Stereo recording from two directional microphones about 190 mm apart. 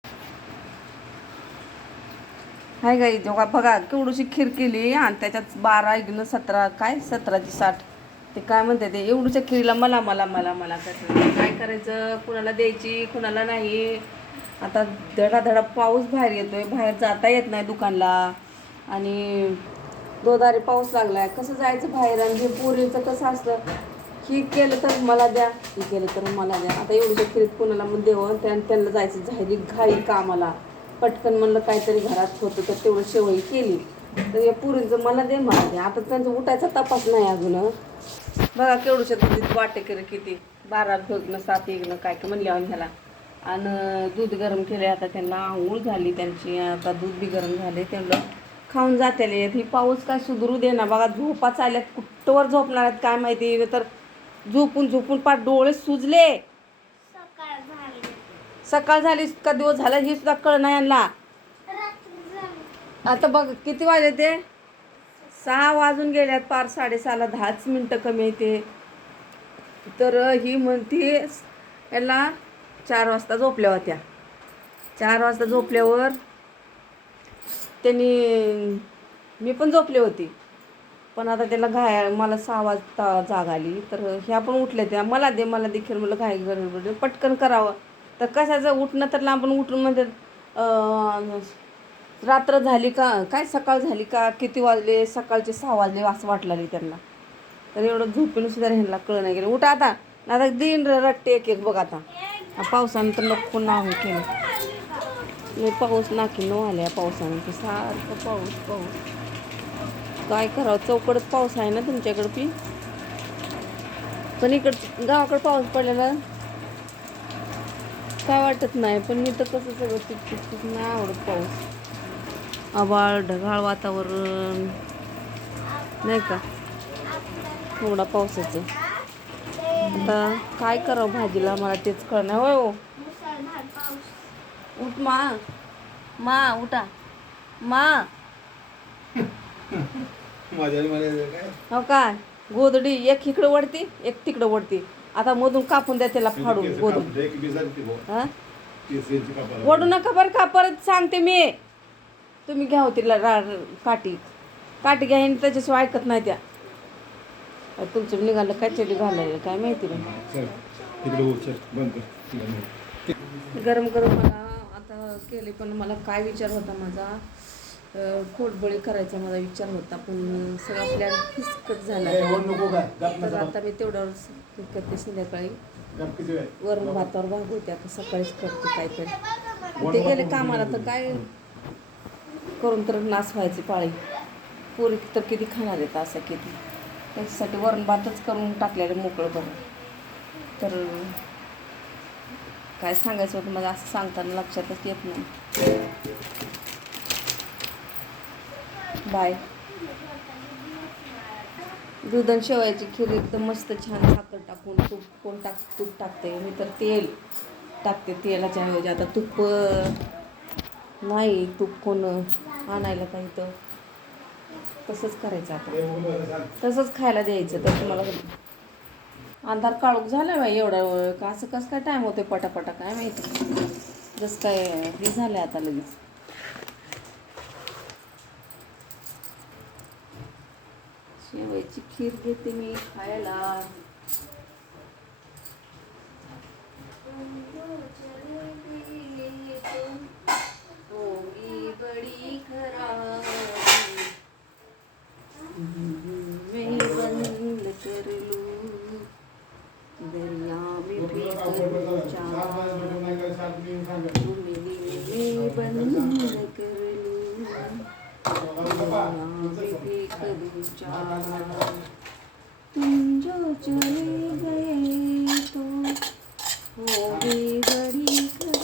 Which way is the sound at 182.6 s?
25° right (ahead or behind).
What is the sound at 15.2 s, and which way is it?
A woman's voice, 5° right (ahead or behind).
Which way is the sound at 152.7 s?
15° right (ahead or behind).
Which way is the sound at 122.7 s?
20° right (ahead or behind).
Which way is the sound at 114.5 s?
5° left (ahead or behind).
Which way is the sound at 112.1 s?
5° right (ahead or behind).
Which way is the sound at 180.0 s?
20° right (ahead or behind).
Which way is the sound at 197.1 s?
55° right (ahead or behind).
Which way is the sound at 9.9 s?
15° right (ahead or behind).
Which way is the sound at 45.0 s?
10° right (ahead or behind).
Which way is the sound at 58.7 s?
Centre (ahead or behind).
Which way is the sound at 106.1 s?
5° right (ahead or behind).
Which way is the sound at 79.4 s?
10° right (ahead or behind).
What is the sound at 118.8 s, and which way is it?
Speech, 30° right (ahead or behind).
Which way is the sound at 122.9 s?
5° right (ahead or behind).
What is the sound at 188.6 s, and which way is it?
Speech, 15° right (ahead or behind).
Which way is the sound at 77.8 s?
Centre (ahead or behind).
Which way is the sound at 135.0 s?
5° left (ahead or behind).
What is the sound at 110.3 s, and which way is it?
Speech, centre (ahead or behind).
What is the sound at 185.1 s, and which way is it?
A woman's voice, 25° right (ahead or behind).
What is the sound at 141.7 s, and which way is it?
A woman's voice, centre (ahead or behind).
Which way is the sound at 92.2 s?
5° right (ahead or behind).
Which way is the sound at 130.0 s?
Centre (ahead or behind).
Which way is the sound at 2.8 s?
5° right (ahead or behind).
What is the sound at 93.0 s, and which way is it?
Speech, 20° right (ahead or behind).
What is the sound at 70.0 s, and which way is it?
Speech, 15° right (ahead or behind).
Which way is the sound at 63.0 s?
30° right (ahead or behind).